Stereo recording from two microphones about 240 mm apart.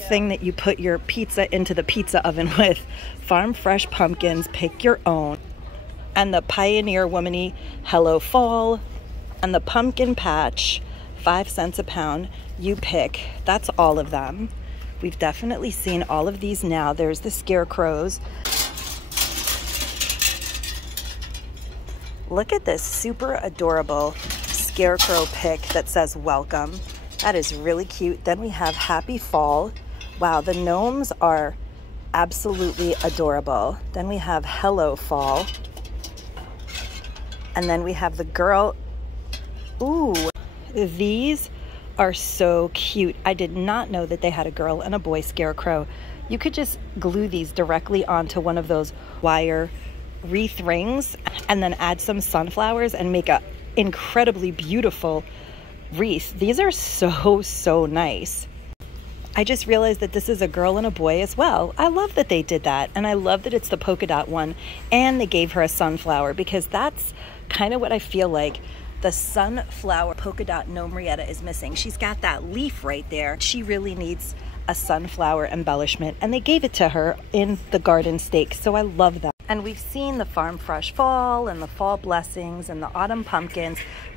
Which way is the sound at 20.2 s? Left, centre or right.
Right.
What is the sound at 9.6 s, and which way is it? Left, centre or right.
Speech, centre.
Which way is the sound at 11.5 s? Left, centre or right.
Left.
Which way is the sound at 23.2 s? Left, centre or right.
Centre.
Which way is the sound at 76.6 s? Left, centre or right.
Left.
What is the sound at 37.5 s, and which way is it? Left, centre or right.
Speech, centre.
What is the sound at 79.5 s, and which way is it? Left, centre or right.
A woman's voice, centre.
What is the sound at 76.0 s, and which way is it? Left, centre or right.
Speech, left.